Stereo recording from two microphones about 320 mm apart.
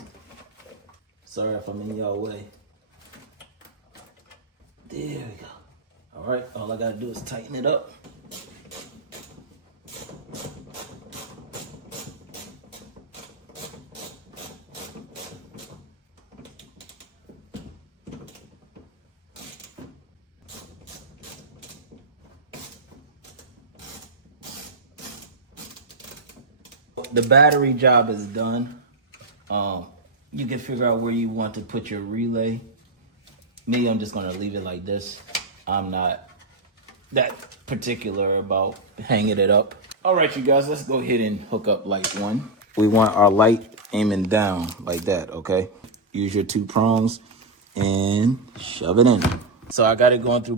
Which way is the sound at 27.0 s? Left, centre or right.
Right.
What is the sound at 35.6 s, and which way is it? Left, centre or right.
Speech, right.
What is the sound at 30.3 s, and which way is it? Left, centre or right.
Speech, right.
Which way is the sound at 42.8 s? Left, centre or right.
Centre.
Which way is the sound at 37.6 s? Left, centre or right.
Right.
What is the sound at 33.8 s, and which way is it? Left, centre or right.
Speech, right.